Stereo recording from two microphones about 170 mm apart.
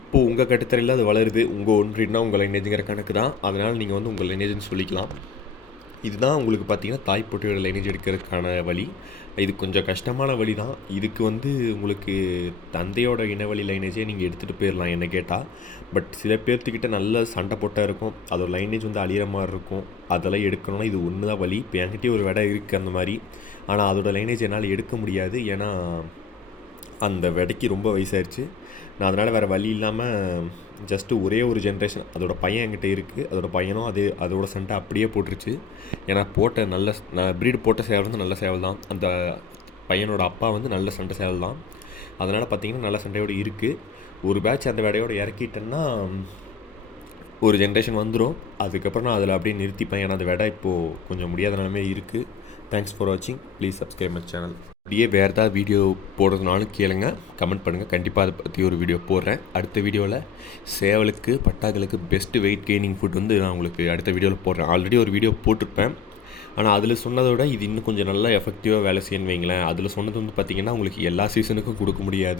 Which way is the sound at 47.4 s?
60° left (ahead or behind).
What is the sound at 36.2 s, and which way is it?
A man's voice, 65° left (ahead or behind).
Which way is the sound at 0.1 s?
60° left (ahead or behind).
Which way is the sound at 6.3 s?
50° left (ahead or behind).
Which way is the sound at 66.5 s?
60° left (ahead or behind).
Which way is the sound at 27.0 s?
50° left (ahead or behind).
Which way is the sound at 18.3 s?
45° left (ahead or behind).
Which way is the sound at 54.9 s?
55° left (ahead or behind).